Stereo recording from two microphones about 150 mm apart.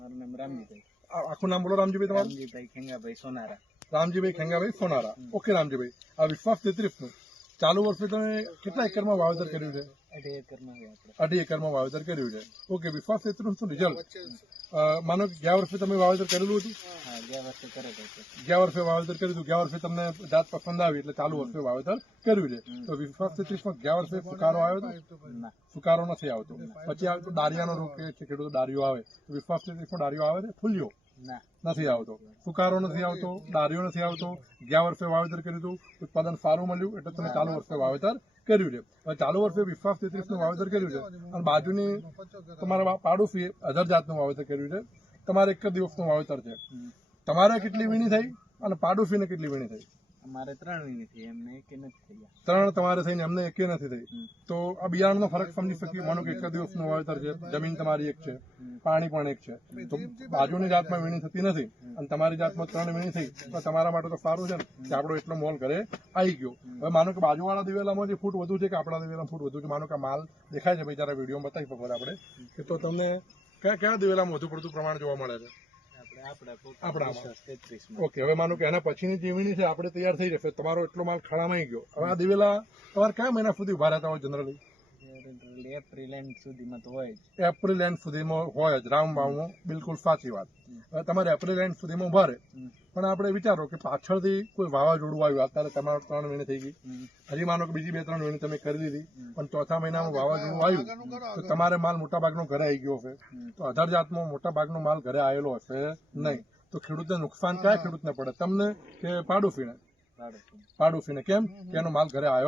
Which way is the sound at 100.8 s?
90° right.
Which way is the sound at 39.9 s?
35° right (ahead or behind).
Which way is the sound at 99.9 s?
10° right (ahead or behind).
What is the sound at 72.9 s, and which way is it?
A man's voice, 40° left (ahead or behind).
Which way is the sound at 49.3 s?
30° right (ahead or behind).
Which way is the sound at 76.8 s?
50° left (ahead or behind).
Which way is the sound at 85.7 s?
45° right (ahead or behind).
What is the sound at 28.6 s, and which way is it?
Speech, 30° right (ahead or behind).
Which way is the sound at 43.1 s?
10° right (ahead or behind).